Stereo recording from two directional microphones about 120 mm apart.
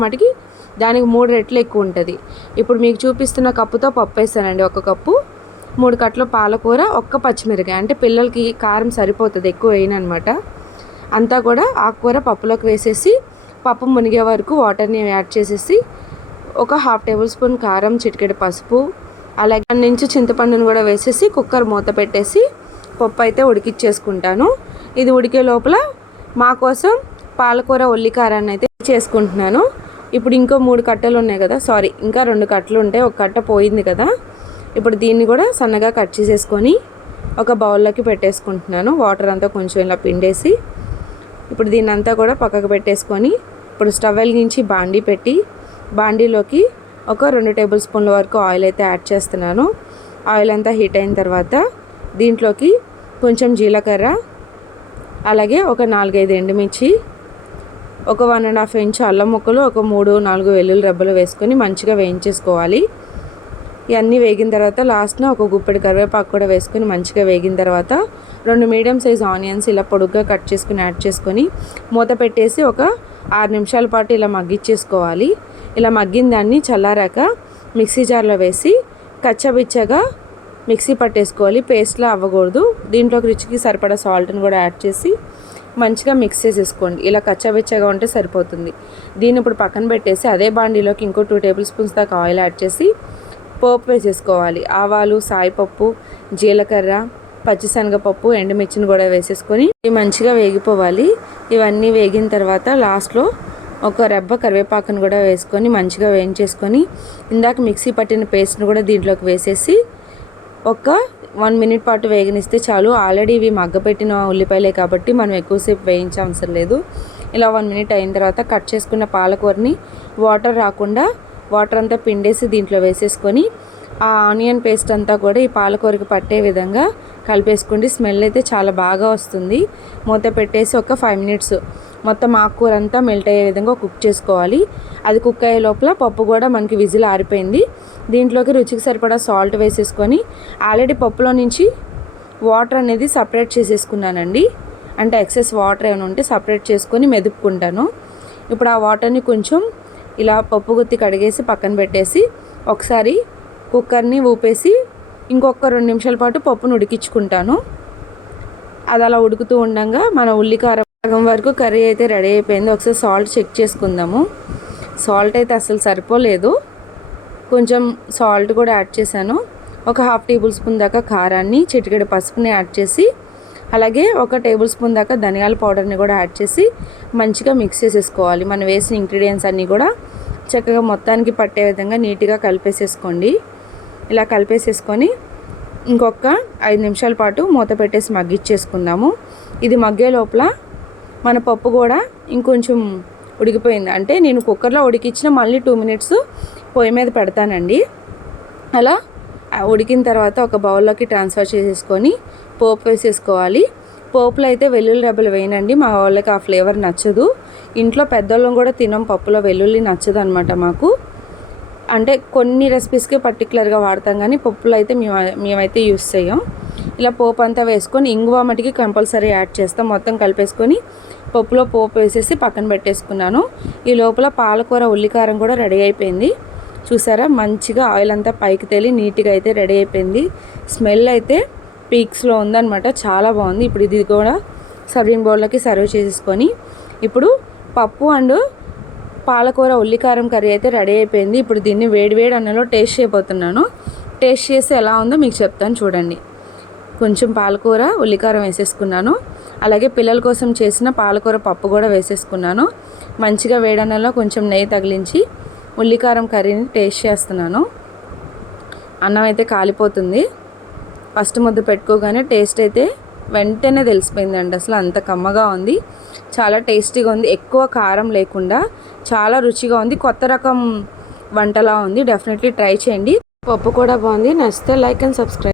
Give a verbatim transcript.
మటుకి దానికి మూడు రెట్లు ఎక్కువ ఉంటుంది. ఇప్పుడు మీకు చూపిస్తున్న కప్పుతో పప్పు వేసానండి. ఒక కప్పు, మూడు కట్టలు పాలకూర, ఒక్క పచ్చిమిరకాయ, అంటే పిల్లలకి కారం సరిపోతుంది, ఎక్కువ వేయనమాట. అంతా కూడా ఆకుకూర పప్పులోకి వేసేసి పప్పు మునిగే వరకు వాటర్ని యాడ్ చేసేసి ఒక హాఫ్ టేబుల్ స్పూన్ కారం, చిటికెడు పసుపు, అలాగే నుంచి చింతపండును కూడా వేసేసి కుక్కర్ మూత పెట్టేసి పప్పు అయితే ఉడికిచ్చేసుకుంటాను. ఇది ఉడికే లోపల మా కోసం పాలకూర ఉల్లికారాన్ని అయితే చేసుకుంటున్నాను. ఇప్పుడు ఇంకో మూడు కట్టలు ఉన్నాయి కదా, సారీ ఇంకా రెండు కట్టలు ఉంటాయి, ఒక కట్ట పోయింది కదా. ఇప్పుడు దీన్ని కూడా సన్నగా కట్ చేసేసుకొని ఒక బౌల్లోకి పెట్టేసుకుంటున్నాను. వాటర్ అంతా కొంచెం ఇలా పిండేసి ఇప్పుడు దీన్ని అంతా కూడా పక్కకు పెట్టేసుకొని ఇప్పుడు స్టవ్ వెలిగించి బాండీ పెట్టి బాండీలోకి ఒక రెండు టేబుల్ స్పూన్ల వరకు ఆయిల్ అయితే యాడ్ చేస్తున్నాను. ఆయిల్ అంతా హీట్ అయిన తర్వాత దీంట్లోకి కొంచెం జీలకర్ర, అలాగే ఒక నాలుగైదు ఎండుమిర్చి, ఒక వన్ అండ్ హాఫ్ ఇంచ్ అల్లం ముక్కలు, ఒక మూడు నాలుగు వెల్లుల్లి రెబ్బలు వేసుకొని మంచిగా వేయించేసుకోవాలి. ఇవన్నీ వేగిన తర్వాత లాస్ట్న ఒక గుప్పెడు కరివేపాకు కూడా వేసుకొని మంచిగా వేగిన తర్వాత రెండు మీడియం సైజ్ ఆనియన్స్ ఇలా పొడుగ్గా కట్ చేసుకుని యాడ్ చేసుకొని మూత పెట్టేసి ఒక ఆరు నిమిషాల పాటు ఇలా మగ్గిచ్చేసుకోవాలి. ఇలా మగ్గిన దాన్ని చల్లారాక మిక్సీ జార్లో వేసి కచ్చబిచ్చగా మిక్సీ పట్టేసుకోవాలి, పేస్ట్లా అవ్వకూడదు. దీంట్లోకి రుచికి సరిపడా సాల్ట్ని కూడా యాడ్ చేసి మంచిగా మిక్స్ చేసేసుకోండి. ఇలా కచ్చబిచ్చగా ఉంటే సరిపోతుంది. దీన్ని ఇప్పుడు పక్కన పెట్టేసి అదే బాండీలోకి ఇంకో టూ టేబుల్ స్పూన్స్ దాకా ఆయిల్ యాడ్ చేసి పోపు వేసేసుకోవాలి. ఆవాలు, సాయిపప్పు, జీలకర్ర, పచ్చిశనగపప్పు, ఎండుమిర్చిని కూడా వేసేసుకొని మంచిగా వేగిపోవాలి. ఇవన్నీ వేగిన తర్వాత లాస్ట్లో ఒక రెబ్బ కరివేపాకును కూడా వేసుకొని మంచిగా వేయించేసుకొని ఇందాక మిక్సీ పట్టిన పేస్ట్ని కూడా దీంట్లోకి వేసేసి ఒక వన్ మినిట్ పాటు వేగనిస్తే చాలు. ఆల్రెడీ ఇవి మగ్గపెట్టిన ఉల్లిపాయలే కాబట్టి మనం ఎక్కువసేపు వేయించవసరం లేదు. ఇలా వన్ మినిట్ అయిన తర్వాత కట్ చేసుకున్న పాలకూరని వాటర్ రాకుండా వాటర్ అంతా పిండేసి దీంట్లో వేసేసుకొని ఆ ఆనియన్ పేస్ట్ అంతా కూడా ఈ పాలకూరకి పట్టే విధంగా కలిపేసుకోండి. స్మెల్ అయితే చాలా బాగా వస్తుంది. మూత పెట్టేసి ఒక ఫైవ్ మినిట్స్ మొత్తం ఆకుకూర అంతా మెల్ట్ అయ్యే విధంగా కుక్ చేసుకోవాలి. అది కుక్ అయ్యే లోపల పప్పు కూడా మనకి విజిల్ ఆరిపోయింది. దీంట్లోకి రుచికి సరిపడా సాల్ట్ వేసేసుకొని ఆల్రెడీ పప్పులో నుంచి వాటర్ అనేది సపరేట్ చేసేసుకున్నానండి. అంటే ఎక్సెస్ వాటర్ ఏమైనా ఉంటే సపరేట్ చేసుకొని మెదుపుకుంటాను. ఇప్పుడు ఆ వాటర్ని కొంచెం ఇలా పప్పు గుత్తి కడిగేసి పక్కన పెట్టేసి ఒకసారి కుక్కర్ని ఊపేసి ఇంకొక రెండు నిమిషాల పాటు పప్పును ఉడికించుకుంటాను. అది అలా ఉడుకుతూ ఉండగా మన ఉల్లికారం సగం వరకు కర్రీ అయితే రెడీ అయిపోయింది. ఒకసారి సాల్ట్ చెక్ చేసుకుందాము. సాల్ట్ అయితే అసలు సరిపోలేదు, కొంచెం సాల్ట్ కూడా యాడ్ చేశాను. ఒక హాఫ్ టేబుల్ స్పూన్ దాకా కారాన్ని, చిటికెడు పసుపుని యాడ్ చేసి అలాగే ఒక టేబుల్ స్పూన్ దాకా ధనియాల పౌడర్ని కూడా యాడ్ చేసి మంచిగా మిక్స్ చేసేసుకోవాలి. మనం వేసిన ఇంగ్రీడియంట్స్ అన్నీ కూడా చక్కగా మొత్తానికి పట్టే విధంగా నీట్గా కలిపేసేసుకోండి. ఇలా కలిపేసేసుకొని ఇంకొక ఐదు నిమిషాల పాటు మూత పెట్టేసి మగ్గిచ్చేసుకుందాము. ఇది మగ్గే లోపల మన పప్పు కూడా ఇంకొంచెం ఉడికిపోయింది. అంటే నేను కుక్కర్లో ఉడికించిన మళ్ళీ టూ మినిట్స్ పొయ్యి మీద పెడతానండి. అలా ఉడికిన తర్వాత ఒక బౌల్లోకి ట్రాన్స్ఫర్ చేసేసుకొని పోపు వేసేసుకోవాలి. పోపులో అయితే వెల్లుల్లి రెబ్బలు వేయనండి, మా వాళ్ళకి ఆ ఫ్లేవర్ నచ్చదు. ఇంట్లో పెద్దోళ్ళం కూడా తినం పప్పులో వెల్లుల్లి నచ్చదు అనమాట మాకు. అంటే కొన్ని రెసిపీస్కి పర్టికులర్గా వాడతాం కానీ పప్పులో అయితే మేము మేమైతే యూస్ చేయం. ఇలా పోపు అంతా వేసుకొని ఇంగువ మటుకి కంపల్సరీ యాడ్ చేస్తాం. మొత్తం కలిపేసుకొని పప్పులో పోపు వేసేసి పక్కన పెట్టేసుకున్నాను. ఈ లోపల పాలకూర ఉల్లికారం కూడా రెడీ అయిపోయింది. చూసారా, మంచిగా ఆయిల్ అంతా పైకి తేలి నీట్గా అయితే రెడీ అయిపోయింది. స్మెల్ అయితే పీక్స్లో ఉందన్నమాట, చాలా బాగుంది. ఇప్పుడు ఇది కూడా సర్వింగ్ బౌల్లోకి సర్వ్ చేసేసుకొని ఇప్పుడు పప్పు అండ్ పాలకూర ఉల్లికారం కర్రీ అయితే రెడీ అయిపోయింది. ఇప్పుడు దీన్ని వేడి వేడి అన్నంలో టేస్ట్ చేయబోతున్నాను. టేస్ట్ చేసి ఎలా ఉందో మీకు చెప్తాను చూడండి. కొంచెం పాలకూర ఉల్లికారం వేసేసుకున్నాను, అలాగే పిల్లల కోసం చేసిన పాలకూర పప్పు కూడా వేసేసుకున్నాను. మంచిగా వేడి అన్నంలో కొంచెం నెయ్యి తగిలించి ఉల్లికారం కర్రీని టేస్ట్ చేస్తున్నాను. అన్నం అయితే కాలిపోతుంది. ఫస్ట్ ముద్ద పెట్టుకోగానే టేస్ట్ అయితే వెంటనే తెలిసిపోయిందండి. అసలు అంత కమ్మగా ఉంది, చాలా టేస్టీగా ఉంది. ఎక్కువ కారం లేకుండా చాలా రుచిగా ఉంది. కొత్త రకం వంటలా ఉంది. డెఫినెట్లీ ట్రై చేయండి. పప్పు కూడా బాగుంది. నచ్చితే లైక్ అండ్ సబ్స్క్రైబ్.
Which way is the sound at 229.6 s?
50° left (ahead or behind).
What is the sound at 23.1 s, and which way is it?
A woman's voice, 40° left (ahead or behind).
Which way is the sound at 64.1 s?
50° left (ahead or behind).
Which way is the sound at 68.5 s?
35° left (ahead or behind).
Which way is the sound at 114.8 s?
45° left (ahead or behind).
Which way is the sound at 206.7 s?
45° left (ahead or behind).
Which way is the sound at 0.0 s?
40° left (ahead or behind).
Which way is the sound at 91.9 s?
45° left (ahead or behind).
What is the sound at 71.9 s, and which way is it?
A woman's voice, 40° left (ahead or behind).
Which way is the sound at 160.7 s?
45° left (ahead or behind).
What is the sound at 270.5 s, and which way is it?
Speech, 30° left (ahead or behind).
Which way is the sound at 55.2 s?
50° left (ahead or behind).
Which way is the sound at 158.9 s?
50° left (ahead or behind).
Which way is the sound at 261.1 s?
45° left (ahead or behind).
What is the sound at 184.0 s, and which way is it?
A woman's voice, 55° left (ahead or behind).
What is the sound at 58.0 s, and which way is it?
Speech, 50° left (ahead or behind).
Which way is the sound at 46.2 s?
45° left (ahead or behind).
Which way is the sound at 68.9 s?
40° left (ahead or behind).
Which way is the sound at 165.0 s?
50° left (ahead or behind).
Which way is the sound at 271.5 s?
45° left (ahead or behind).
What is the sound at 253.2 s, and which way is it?
A woman's voice, 45° left (ahead or behind).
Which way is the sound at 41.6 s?
50° left (ahead or behind).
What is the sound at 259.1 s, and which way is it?
A woman's voice, 45° left (ahead or behind).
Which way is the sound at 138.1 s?
45° left (ahead or behind).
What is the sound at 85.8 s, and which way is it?
A woman's voice, 40° left (ahead or behind).